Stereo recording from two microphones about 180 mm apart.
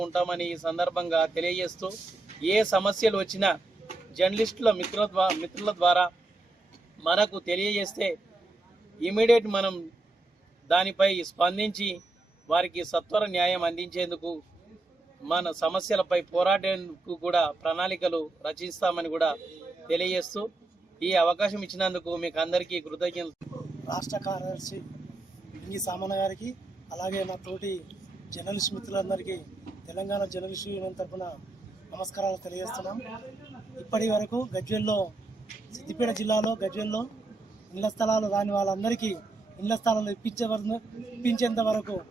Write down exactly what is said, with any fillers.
ఉంటామని ఈ సందర్భంగా తెలియజేస్తూ ఏ సమస్యలు వచ్చినా జర్నలిస్టుల మిత్రుల ద్వారా మిత్రుల ద్వారా మనకు తెలియజేస్తే ఇమీడియట్ మనం దానిపై స్పందించి వారికి సత్వర న్యాయం అందించేందుకు మన సమస్యలపై పోరాటేందుకు కూడా ప్రణాళికలు రచిస్తామని కూడా తెలియజేస్తూ ఈ అవకాశం ఇచ్చినందుకు మీకు అందరికీ కృతజ్ఞతలు. రాష్ట్ర కార్యదర్శి ఇంగి సామన్న గారికి అలాగే నా తోటి జర్నలిస్ట్ మిత్రులందరికీ తెలంగాణ జర్నలిస్ట్ యూనియన్ తరఫున నమస్కారాలు తెలియజేస్తున్నాం. ఇప్పటి వరకు గజ్వేల్లో సిద్దిపేట జిల్లాలో గజ్వేల్లో ఇళ్ల స్థలాలు రాని వాళ్ళందరికీ ఇళ్ల స్థలాలు ఇప్పించే ఇప్పించేంత వరకు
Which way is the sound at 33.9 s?
20° left (ahead or behind).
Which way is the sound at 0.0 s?
Centre (ahead or behind).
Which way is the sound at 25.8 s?
20° left (ahead or behind).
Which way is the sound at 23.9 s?
20° left (ahead or behind).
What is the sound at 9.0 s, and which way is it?
Speech, centre (ahead or behind).